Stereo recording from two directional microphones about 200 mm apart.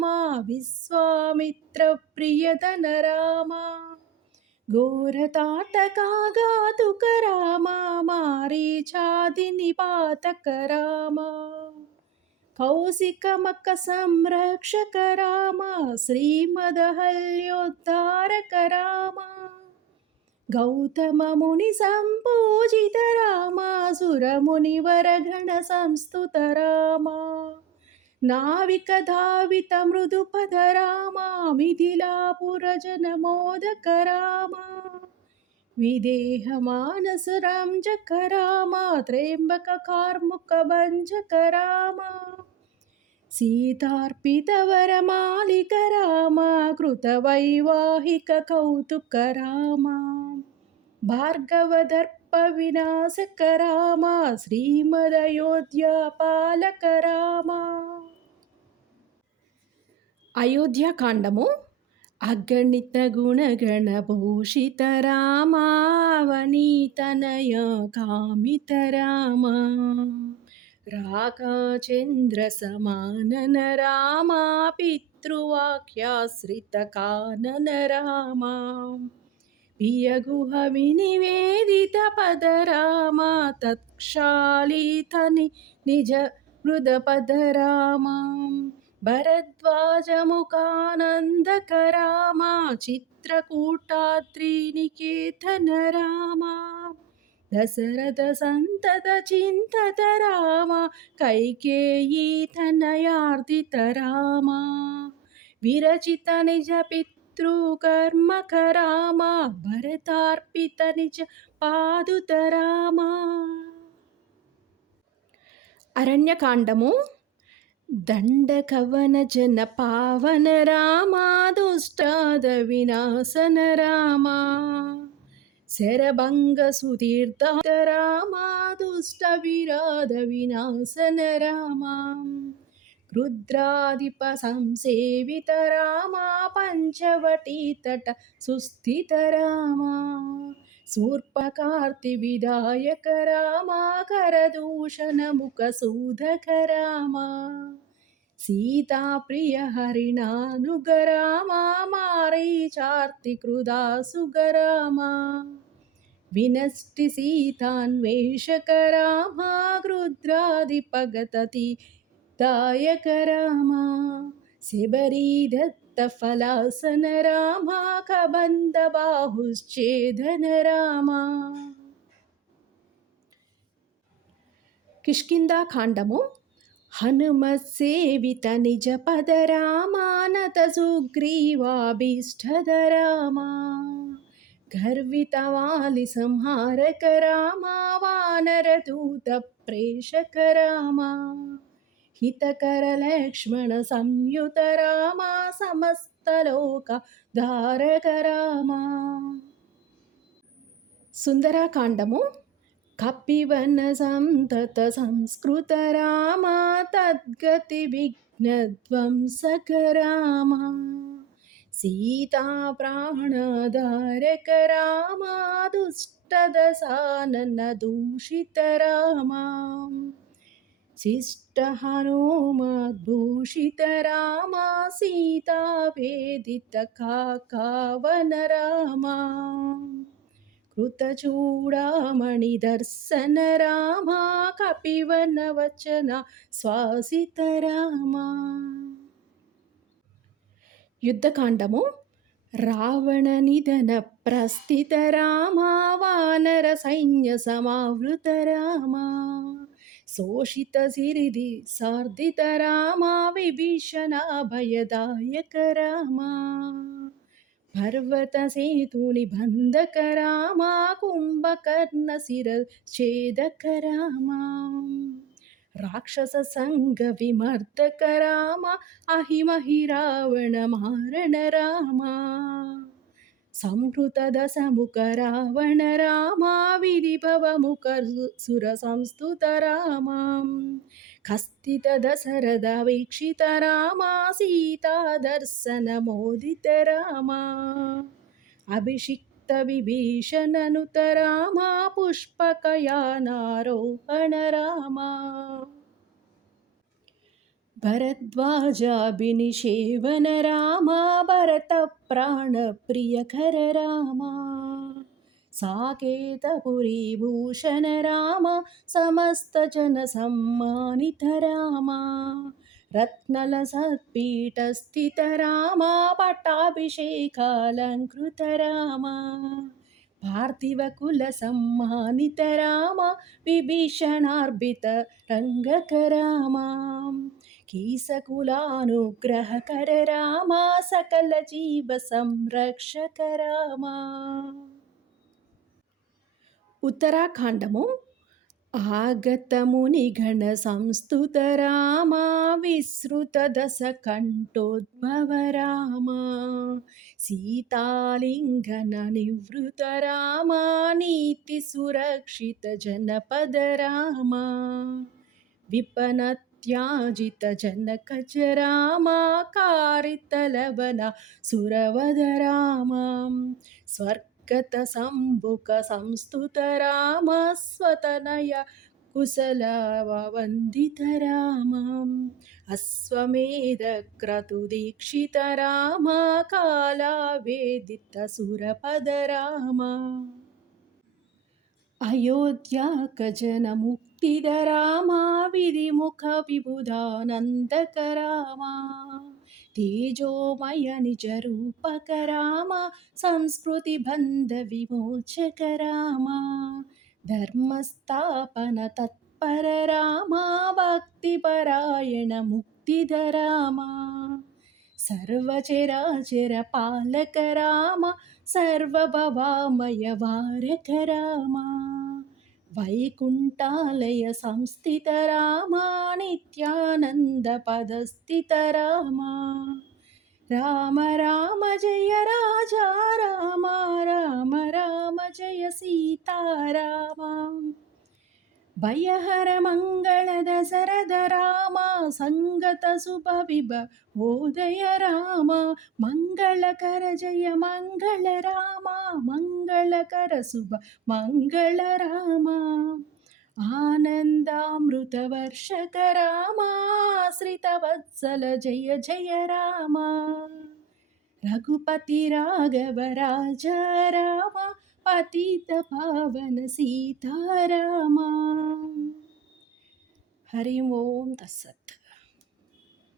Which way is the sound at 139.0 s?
40° right (ahead or behind).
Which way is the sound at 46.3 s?
40° right (ahead or behind).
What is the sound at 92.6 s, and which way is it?
A woman's voice, 45° right (ahead or behind).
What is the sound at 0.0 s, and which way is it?
A woman's voice, 35° right (ahead or behind).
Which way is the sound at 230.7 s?
45° right (ahead or behind).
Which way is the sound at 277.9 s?
45° right (ahead or behind).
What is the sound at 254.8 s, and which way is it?
Speech, 40° right (ahead or behind).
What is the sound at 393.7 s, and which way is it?
Speech, 30° right (ahead or behind).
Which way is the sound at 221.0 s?
50° right (ahead or behind).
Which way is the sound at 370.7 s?
45° right (ahead or behind).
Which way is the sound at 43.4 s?
45° right (ahead or behind).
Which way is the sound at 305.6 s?
30° right (ahead or behind).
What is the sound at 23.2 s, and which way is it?
Speech, 40° right (ahead or behind).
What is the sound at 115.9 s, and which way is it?
Speech, 55° right (ahead or behind).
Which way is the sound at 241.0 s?
45° right (ahead or behind).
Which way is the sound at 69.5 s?
50° right (ahead or behind).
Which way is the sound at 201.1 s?
45° right (ahead or behind).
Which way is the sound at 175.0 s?
45° right (ahead or behind).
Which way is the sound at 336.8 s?
40° right (ahead or behind).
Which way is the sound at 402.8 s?
35° right (ahead or behind).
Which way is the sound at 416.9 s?
35° right (ahead or behind).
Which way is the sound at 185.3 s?
40° right (ahead or behind).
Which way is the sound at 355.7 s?
45° right (ahead or behind).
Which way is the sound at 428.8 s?
35° right (ahead or behind).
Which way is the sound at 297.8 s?
35° right (ahead or behind).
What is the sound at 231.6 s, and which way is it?
Speech, 45° right (ahead or behind).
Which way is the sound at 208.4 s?
50° right (ahead or behind).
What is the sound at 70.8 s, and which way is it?
Speech, 55° right (ahead or behind).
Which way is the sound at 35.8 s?
40° right (ahead or behind).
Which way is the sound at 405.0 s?
35° right (ahead or behind).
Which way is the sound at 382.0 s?
35° right (ahead or behind).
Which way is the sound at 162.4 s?
45° right (ahead or behind).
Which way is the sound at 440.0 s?
35° right (ahead or behind).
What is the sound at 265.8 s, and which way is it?
Speech, 45° right (ahead or behind).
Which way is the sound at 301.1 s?
30° right (ahead or behind).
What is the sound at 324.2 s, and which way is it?
Speech, 35° right (ahead or behind).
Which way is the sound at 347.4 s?
40° right (ahead or behind).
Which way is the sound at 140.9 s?
40° right (ahead or behind).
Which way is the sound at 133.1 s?
45° right (ahead or behind).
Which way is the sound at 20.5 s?
40° right (ahead or behind).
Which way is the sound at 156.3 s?
45° right (ahead or behind).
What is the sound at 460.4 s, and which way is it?
Speech, 35° right (ahead or behind).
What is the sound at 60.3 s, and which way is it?
Speech, 55° right (ahead or behind).